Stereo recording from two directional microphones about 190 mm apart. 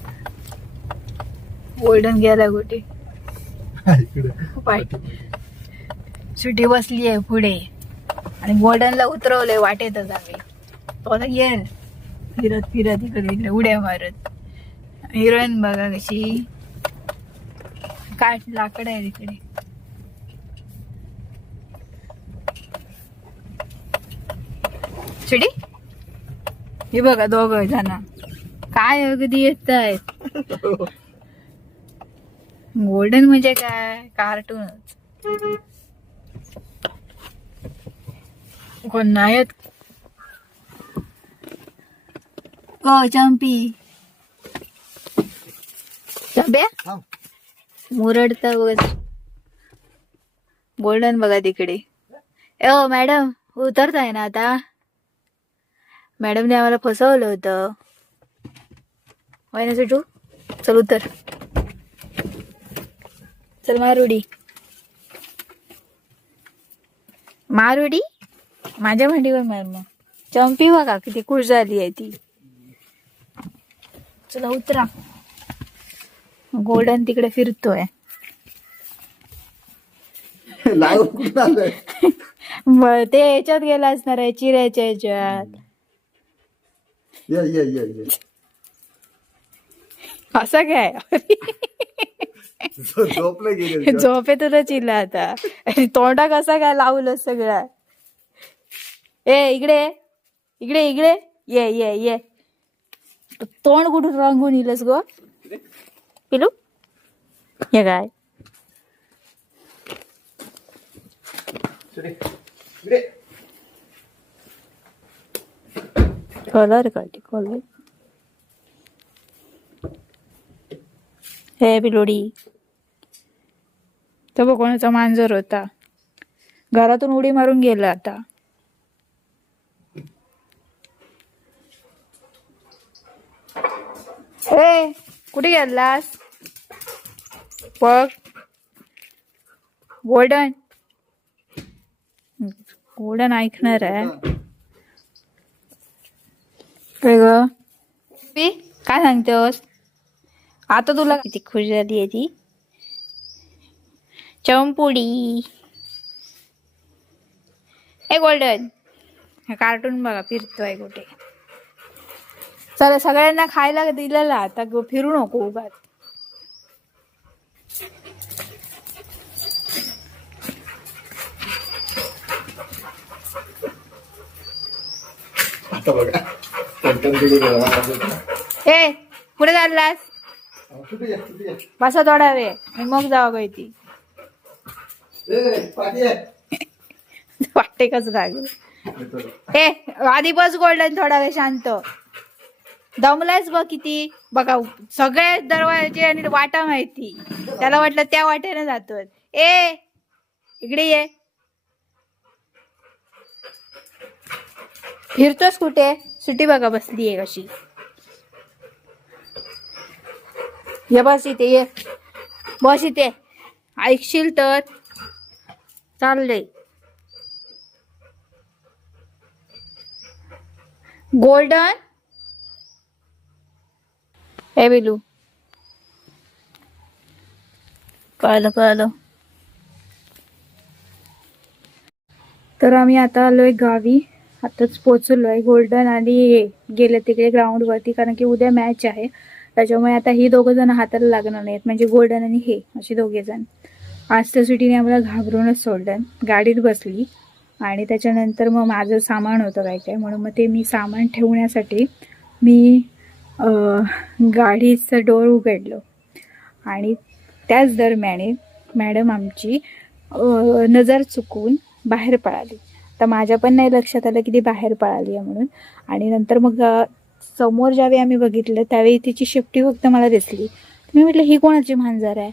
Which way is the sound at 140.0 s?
5° right (ahead or behind).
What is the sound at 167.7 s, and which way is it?
Dog, 15° right (ahead or behind).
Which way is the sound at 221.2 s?
15° left (ahead or behind).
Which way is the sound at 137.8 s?
Centre (ahead or behind).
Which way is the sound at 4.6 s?
15° left (ahead or behind).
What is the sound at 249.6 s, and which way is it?
A woman's voice, centre (ahead or behind).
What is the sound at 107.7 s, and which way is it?
A woman's voice, 5° right (ahead or behind).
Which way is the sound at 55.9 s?
5° right (ahead or behind).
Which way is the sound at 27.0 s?
25° right (ahead or behind).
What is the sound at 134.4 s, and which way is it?
Babbling, 25° left (ahead or behind).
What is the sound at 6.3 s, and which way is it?
Speech, 10° right (ahead or behind).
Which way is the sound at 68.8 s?
10° right (ahead or behind).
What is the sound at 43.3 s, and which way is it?
Speech, 10° right (ahead or behind).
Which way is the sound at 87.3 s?
10° left (ahead or behind).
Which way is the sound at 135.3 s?
10° left (ahead or behind).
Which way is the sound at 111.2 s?
35° left (ahead or behind).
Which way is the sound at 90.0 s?
5° right (ahead or behind).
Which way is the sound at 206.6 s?
5° right (ahead or behind).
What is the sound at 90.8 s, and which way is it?
A woman's voice, 5° right (ahead or behind).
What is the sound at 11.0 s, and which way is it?
Speech, 5° right (ahead or behind).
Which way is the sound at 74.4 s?
25° right (ahead or behind).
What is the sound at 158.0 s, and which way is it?
Speech, centre (ahead or behind).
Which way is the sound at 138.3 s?
5° right (ahead or behind).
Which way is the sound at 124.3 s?
15° left (ahead or behind).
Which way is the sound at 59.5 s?
15° right (ahead or behind).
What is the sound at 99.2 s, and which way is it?
A woman's voice, centre (ahead or behind).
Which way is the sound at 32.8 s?
5° left (ahead or behind).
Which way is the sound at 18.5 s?
5° right (ahead or behind).